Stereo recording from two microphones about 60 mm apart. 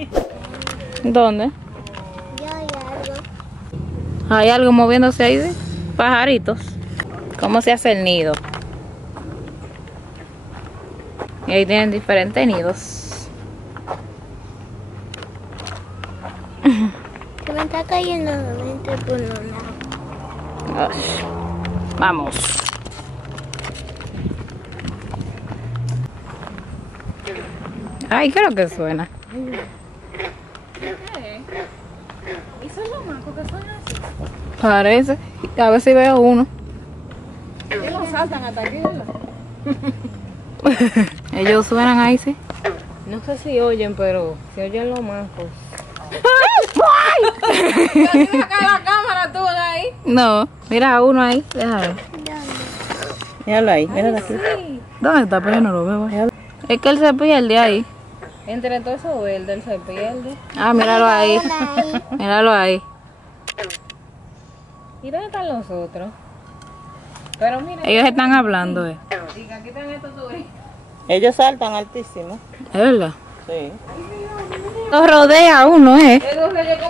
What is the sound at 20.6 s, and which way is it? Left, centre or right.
Speech, right.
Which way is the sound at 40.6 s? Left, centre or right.
Centre.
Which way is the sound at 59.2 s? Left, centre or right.
Centre.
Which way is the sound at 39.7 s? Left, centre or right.
Right.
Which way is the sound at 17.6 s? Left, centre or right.
Centre.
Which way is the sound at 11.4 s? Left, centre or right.
Centre.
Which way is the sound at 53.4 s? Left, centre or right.
Right.